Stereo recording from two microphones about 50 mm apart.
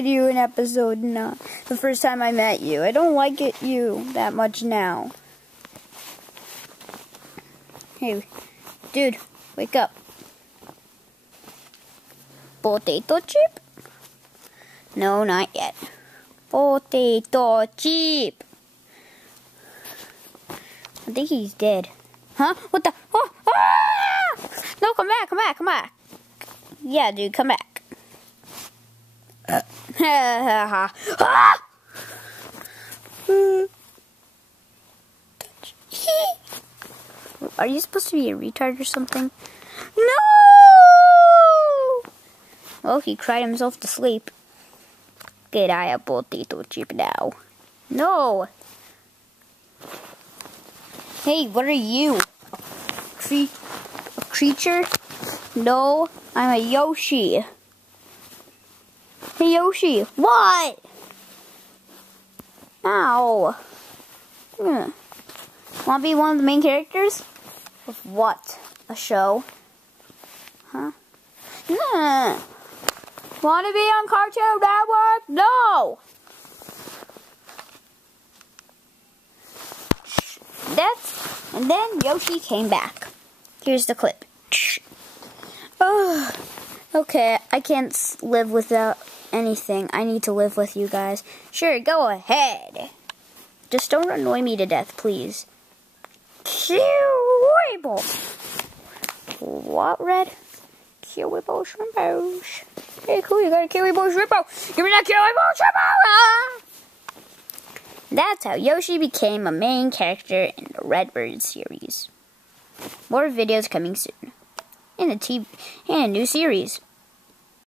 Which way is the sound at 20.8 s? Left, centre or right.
Centre.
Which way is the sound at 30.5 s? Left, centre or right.
Centre.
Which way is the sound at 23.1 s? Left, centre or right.
Centre.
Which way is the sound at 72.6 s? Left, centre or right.
Left.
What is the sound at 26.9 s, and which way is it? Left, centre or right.
A woman's voice, centre.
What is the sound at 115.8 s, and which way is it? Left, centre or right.
Speech, centre.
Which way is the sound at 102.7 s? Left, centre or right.
Centre.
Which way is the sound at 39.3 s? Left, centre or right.
Centre.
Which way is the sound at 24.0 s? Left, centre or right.
Centre.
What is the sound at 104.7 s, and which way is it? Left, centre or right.
Speech, right.